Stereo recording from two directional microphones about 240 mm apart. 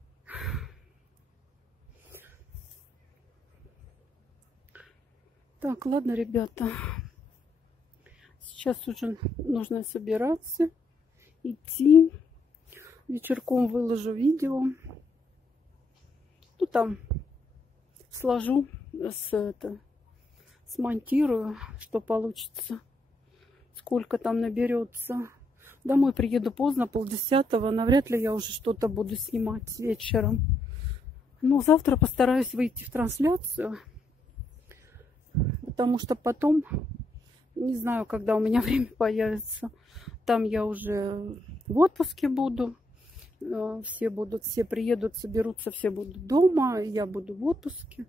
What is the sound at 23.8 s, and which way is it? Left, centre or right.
Speech, centre.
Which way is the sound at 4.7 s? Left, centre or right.
Centre.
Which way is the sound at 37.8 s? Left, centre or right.
Centre.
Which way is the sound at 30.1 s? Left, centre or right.
Centre.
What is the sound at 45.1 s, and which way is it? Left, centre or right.
Speech, centre.